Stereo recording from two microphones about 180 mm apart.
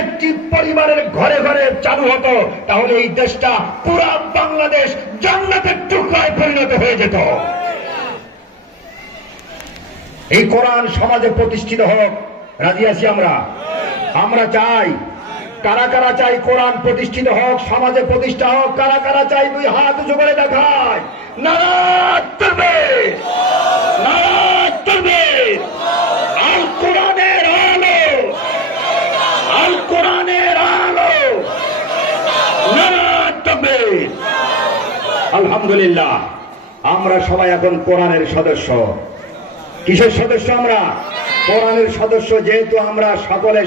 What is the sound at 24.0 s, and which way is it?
Battle cry, 30° left (ahead or behind).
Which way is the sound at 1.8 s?
35° right (ahead or behind).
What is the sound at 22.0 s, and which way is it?
Crowd, 5° right (ahead or behind).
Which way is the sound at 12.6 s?
55° right (ahead or behind).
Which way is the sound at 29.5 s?
35° left (ahead or behind).